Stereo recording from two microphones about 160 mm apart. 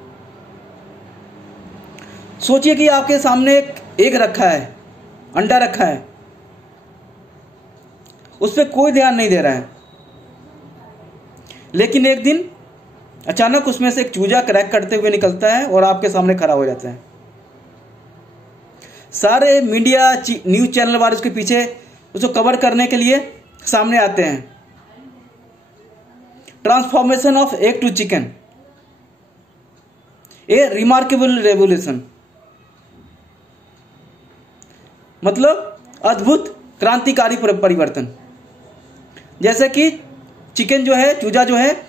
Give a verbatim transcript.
सोचिए कि आपके सामने एक एग रखा है, अंडा रखा है, उस पर कोई ध्यान नहीं दे रहा है, लेकिन एक दिन अचानक उसमें से एक चूजा क्रैक करते हुए निकलता है और आपके सामने खड़ा हो जाता है। सारे मीडिया न्यूज चैनल वाले उसके पीछे उसको कवर करने के लिए सामने आते हैं। Transformation of egg to chicken, A remarkable revolution, मतलब अद्भुत क्रांतिकारी परिवर्तन। जैसे कि चिकन जो है, चूजा जो है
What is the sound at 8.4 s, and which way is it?
Speech, 20° left (ahead or behind).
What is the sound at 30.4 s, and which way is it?
A man's voice, 15° left (ahead or behind).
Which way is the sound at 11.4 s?
15° left (ahead or behind).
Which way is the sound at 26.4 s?
15° left (ahead or behind).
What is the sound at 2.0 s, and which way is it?
A man's voice, 15° left (ahead or behind).